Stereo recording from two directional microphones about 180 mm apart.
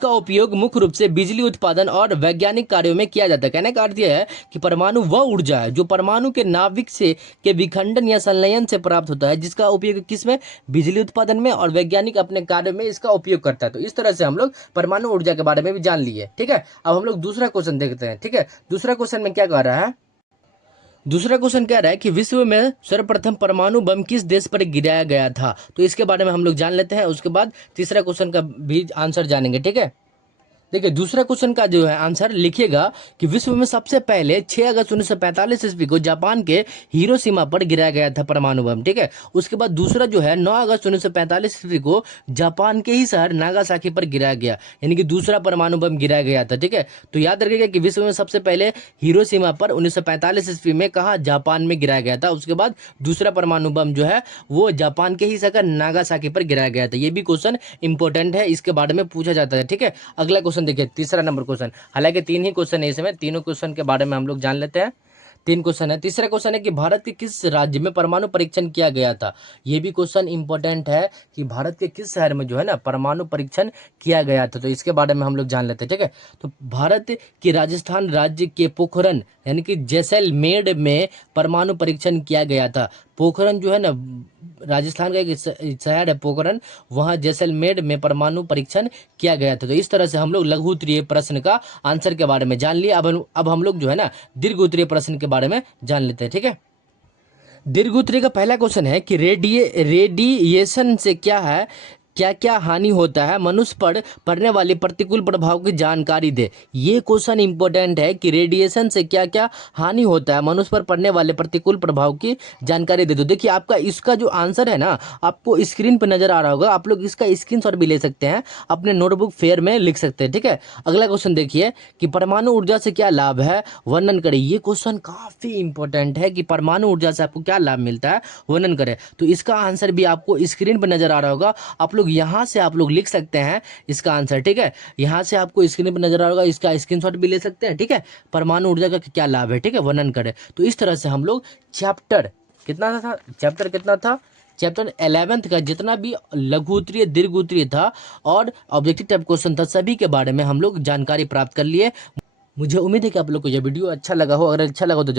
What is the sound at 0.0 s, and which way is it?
Speech, 40° right (ahead or behind).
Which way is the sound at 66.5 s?
35° right (ahead or behind).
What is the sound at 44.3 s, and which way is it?
Speech, 45° right (ahead or behind).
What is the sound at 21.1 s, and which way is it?
A man's voice, 40° right (ahead or behind).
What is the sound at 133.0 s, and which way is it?
Speech, 45° right (ahead or behind).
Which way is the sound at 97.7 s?
35° right (ahead or behind).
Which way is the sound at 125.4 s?
15° right (ahead or behind).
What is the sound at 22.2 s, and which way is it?
Speech, 45° right (ahead or behind).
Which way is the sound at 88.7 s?
40° right (ahead or behind).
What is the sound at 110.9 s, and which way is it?
Speech, 30° right (ahead or behind).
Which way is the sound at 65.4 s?
25° right (ahead or behind).